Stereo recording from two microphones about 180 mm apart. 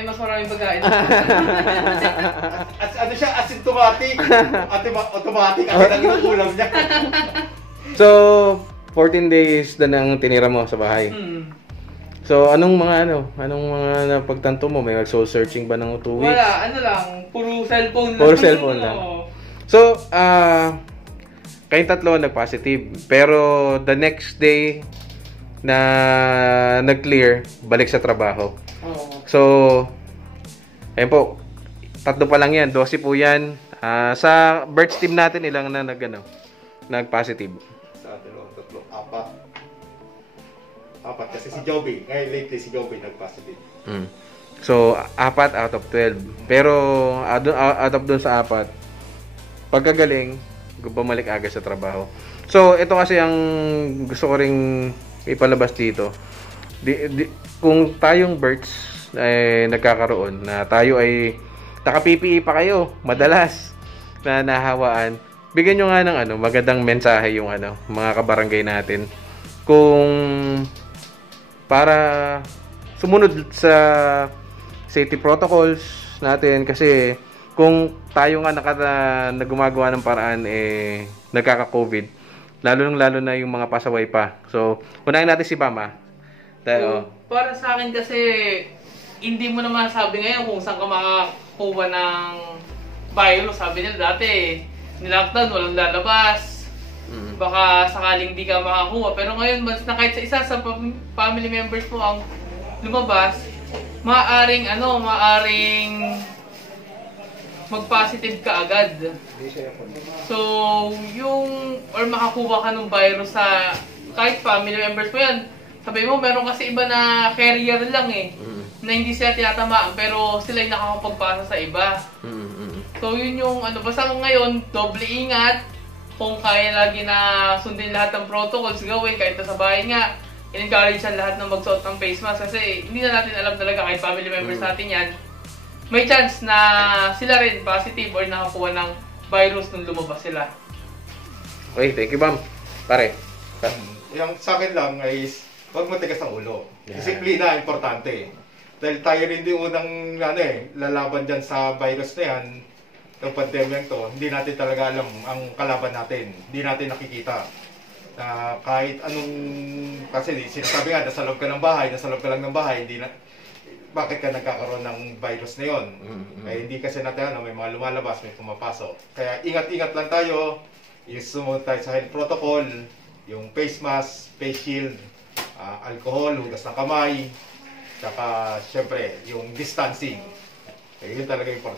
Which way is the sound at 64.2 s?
Centre (ahead or behind).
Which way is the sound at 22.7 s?
5° right (ahead or behind).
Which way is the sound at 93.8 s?
Centre (ahead or behind).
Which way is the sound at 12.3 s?
25° left (ahead or behind).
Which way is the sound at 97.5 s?
Centre (ahead or behind).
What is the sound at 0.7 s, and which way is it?
Speech, 25° left (ahead or behind).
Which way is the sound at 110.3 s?
Centre (ahead or behind).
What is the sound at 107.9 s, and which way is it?
Speech, centre (ahead or behind).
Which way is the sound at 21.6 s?
5° right (ahead or behind).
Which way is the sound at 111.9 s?
Centre (ahead or behind).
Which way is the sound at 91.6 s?
Centre (ahead or behind).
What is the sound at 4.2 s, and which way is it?
Speech, 20° left (ahead or behind).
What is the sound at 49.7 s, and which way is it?
Speech, 25° right (ahead or behind).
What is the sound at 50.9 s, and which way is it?
Speech, centre (ahead or behind).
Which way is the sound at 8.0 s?
25° left (ahead or behind).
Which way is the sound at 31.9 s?
Centre (ahead or behind).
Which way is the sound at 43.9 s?
Centre (ahead or behind).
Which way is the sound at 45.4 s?
Centre (ahead or behind).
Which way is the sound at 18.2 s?
25° left (ahead or behind).